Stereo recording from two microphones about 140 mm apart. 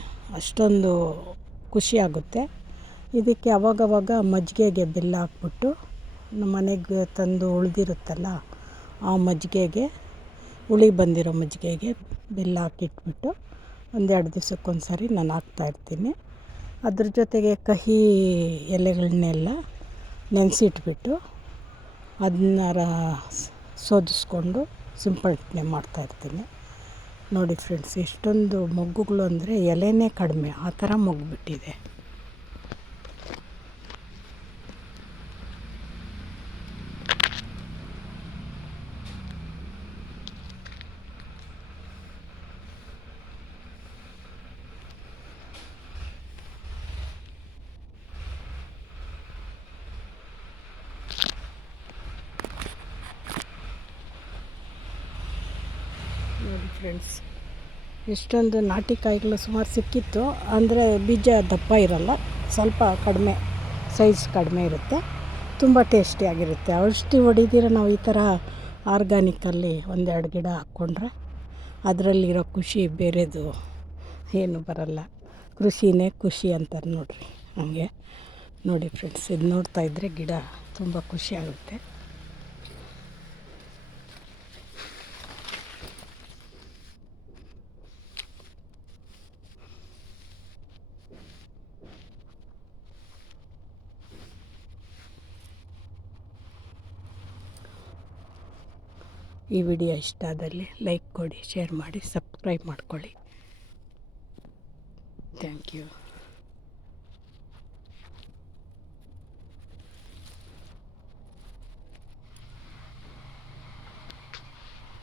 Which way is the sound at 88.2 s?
10° left (ahead or behind).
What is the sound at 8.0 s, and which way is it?
Speech, 35° right (ahead or behind).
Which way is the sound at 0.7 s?
40° right (ahead or behind).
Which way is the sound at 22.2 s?
50° right (ahead or behind).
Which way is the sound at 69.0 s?
35° right (ahead or behind).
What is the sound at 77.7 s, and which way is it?
A woman's voice, 45° right (ahead or behind).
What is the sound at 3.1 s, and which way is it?
Speech, 20° right (ahead or behind).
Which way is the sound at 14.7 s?
30° right (ahead or behind).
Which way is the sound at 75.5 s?
25° right (ahead or behind).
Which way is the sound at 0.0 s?
30° right (ahead or behind).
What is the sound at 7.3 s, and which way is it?
Speech, 25° right (ahead or behind).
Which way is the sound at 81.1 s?
5° left (ahead or behind).